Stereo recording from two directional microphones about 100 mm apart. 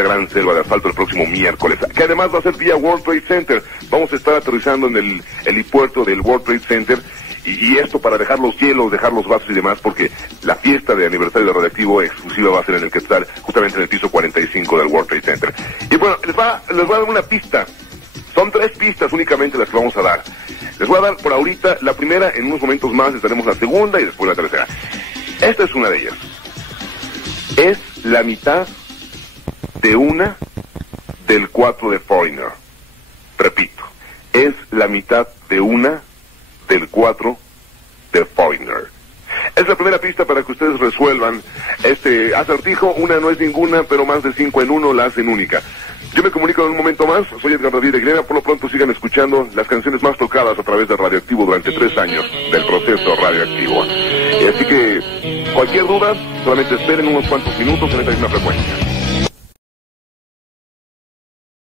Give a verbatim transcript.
gran selva de asfalto el próximo miércoles, que además va a ser vía World Trade Center. Vamos a estar aterrizando en el helipuerto del World Trade Center, y, y esto para dejar los hielos, dejar los vasos y demás, porque la fiesta de aniversario de Radioactivo exclusiva va a ser en el Quetzal, justamente en el piso cuarenta y cinco del World Trade Center. Y bueno, les va, les voy a dar una pista. Son tres pistas únicamente las que vamos a dar. Les voy a dar por ahorita la primera, en unos momentos más estaremos la segunda y después la tercera. Esta es una de ellas. Es la mitad de una del cuatro de Foreigner. Repito, es la mitad de una del cuatro de Foreigner. Es la primera pista para que ustedes resuelvan este acertijo. Una no es ninguna, pero más de cinco en uno la hacen única. Yo me comunico en un momento más. Soy Edgar David Aguilera. Por lo pronto sigan escuchando las canciones más tocadas a través de Radioactivo durante tres años del proceso radioactivo. Y así que cualquier duda, solamente esperen unos cuantos minutos en esta misma frecuencia.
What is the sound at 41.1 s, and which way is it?
A man's voice, 30° left (ahead or behind).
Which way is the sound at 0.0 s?
35° left (ahead or behind).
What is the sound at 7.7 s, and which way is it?
Speech, 35° left (ahead or behind).